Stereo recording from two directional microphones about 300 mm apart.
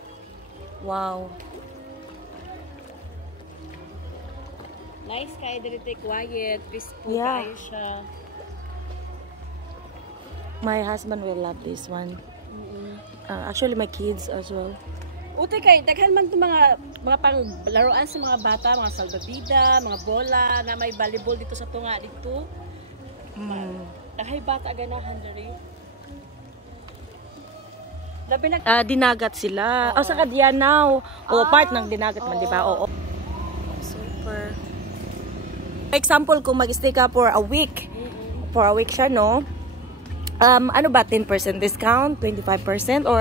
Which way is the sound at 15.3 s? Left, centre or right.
Right.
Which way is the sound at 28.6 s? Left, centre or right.
Centre.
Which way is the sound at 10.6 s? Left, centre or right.
Centre.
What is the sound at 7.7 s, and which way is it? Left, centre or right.
Speech, left.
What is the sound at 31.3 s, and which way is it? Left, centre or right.
A woman's voice, right.